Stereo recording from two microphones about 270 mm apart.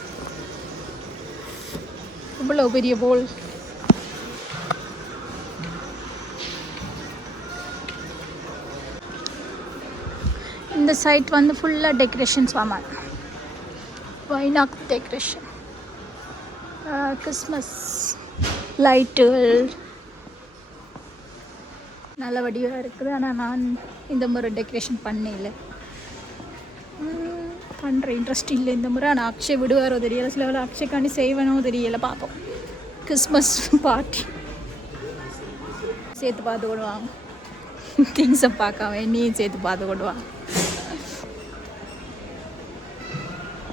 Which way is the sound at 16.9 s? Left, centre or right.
Centre.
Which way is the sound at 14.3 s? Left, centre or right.
Centre.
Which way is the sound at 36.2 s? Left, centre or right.
Centre.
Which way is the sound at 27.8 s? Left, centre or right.
Centre.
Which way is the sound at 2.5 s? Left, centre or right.
Centre.